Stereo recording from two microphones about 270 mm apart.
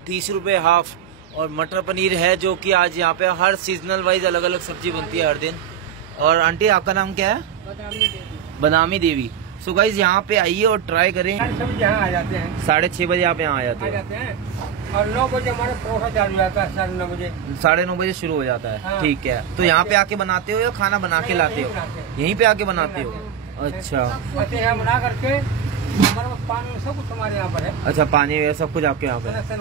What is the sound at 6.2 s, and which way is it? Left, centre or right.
Speech, right.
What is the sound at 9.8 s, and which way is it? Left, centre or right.
Speech, right.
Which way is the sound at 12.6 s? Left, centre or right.
Centre.